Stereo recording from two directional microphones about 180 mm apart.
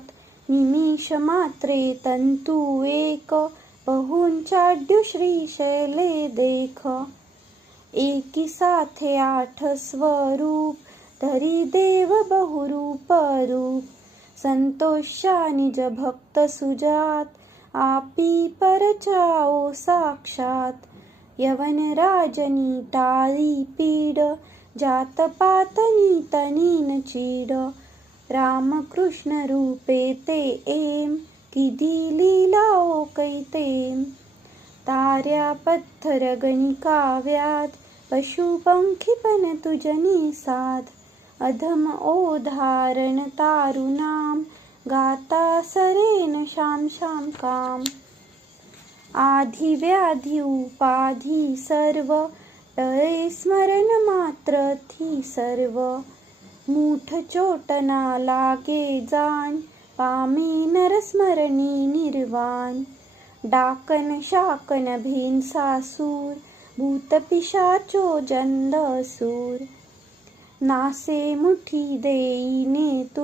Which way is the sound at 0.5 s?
15° right (ahead or behind).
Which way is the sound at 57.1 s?
15° right (ahead or behind).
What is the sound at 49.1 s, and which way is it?
Speech, 15° right (ahead or behind).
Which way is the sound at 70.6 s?
15° right (ahead or behind).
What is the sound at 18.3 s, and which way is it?
A child's voice, 15° right (ahead or behind).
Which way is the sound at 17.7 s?
15° right (ahead or behind).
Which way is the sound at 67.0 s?
15° right (ahead or behind).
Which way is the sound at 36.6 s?
15° right (ahead or behind).